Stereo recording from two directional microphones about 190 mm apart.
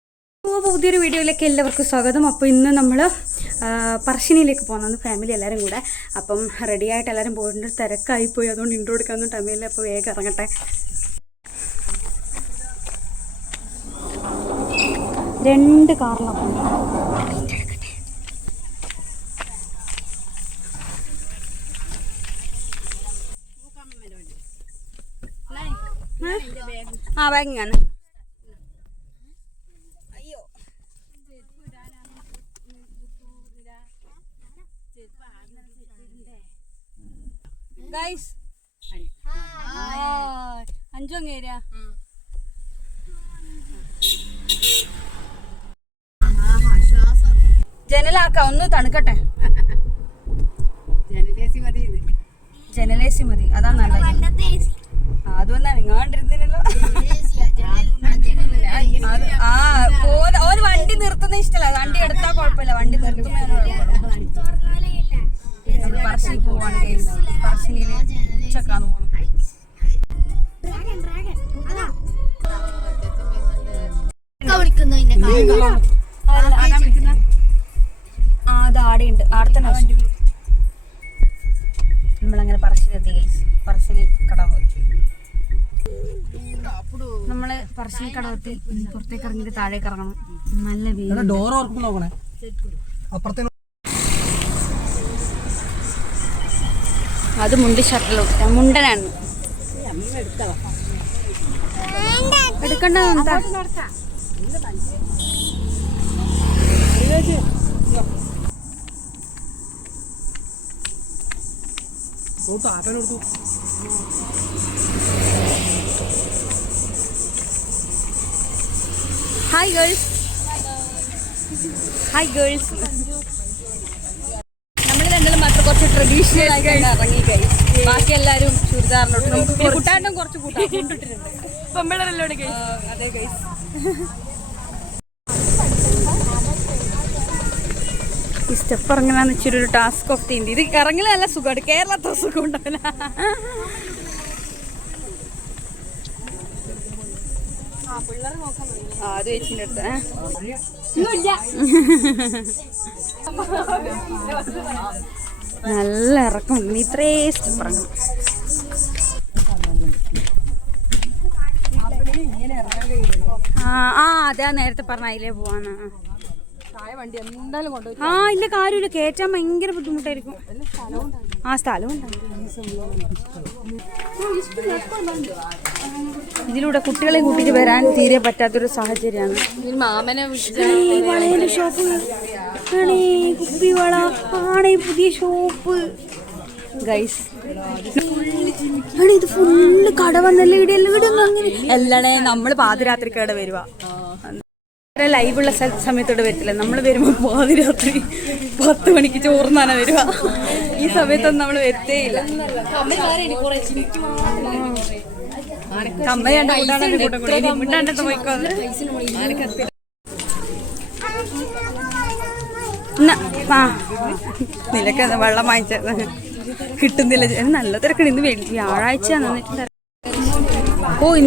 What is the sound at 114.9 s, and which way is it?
Vehicle, 50° left (ahead or behind).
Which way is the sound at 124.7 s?
45° left (ahead or behind).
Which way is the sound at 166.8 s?
5° right (ahead or behind).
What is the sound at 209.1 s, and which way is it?
A woman's voice, 40° left (ahead or behind).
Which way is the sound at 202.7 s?
35° left (ahead or behind).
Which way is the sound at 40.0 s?
20° right (ahead or behind).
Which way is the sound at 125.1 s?
25° left (ahead or behind).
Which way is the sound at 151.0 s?
10° left (ahead or behind).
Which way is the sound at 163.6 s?
10° left (ahead or behind).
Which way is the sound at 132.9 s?
25° left (ahead or behind).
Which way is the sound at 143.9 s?
60° left (ahead or behind).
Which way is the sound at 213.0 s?
10° left (ahead or behind).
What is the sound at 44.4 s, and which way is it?
Vehicle, 65° left (ahead or behind).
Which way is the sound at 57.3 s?
15° right (ahead or behind).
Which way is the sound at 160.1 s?
80° left.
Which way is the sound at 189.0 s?
20° left (ahead or behind).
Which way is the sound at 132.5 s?
30° left (ahead or behind).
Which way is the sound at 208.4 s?
55° left (ahead or behind).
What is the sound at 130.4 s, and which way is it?
Speech, centre (ahead or behind).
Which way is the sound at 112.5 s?
75° left (ahead or behind).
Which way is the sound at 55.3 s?
20° left (ahead or behind).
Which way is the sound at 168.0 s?
5° left (ahead or behind).